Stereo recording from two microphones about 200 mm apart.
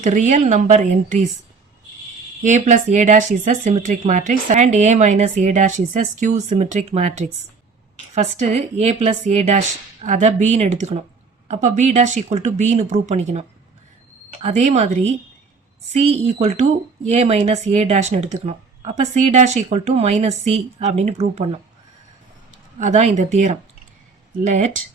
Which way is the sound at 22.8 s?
35° right (ahead or behind).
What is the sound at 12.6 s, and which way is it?
Speech, 35° right (ahead or behind).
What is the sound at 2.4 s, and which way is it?
Speech, 35° right (ahead or behind).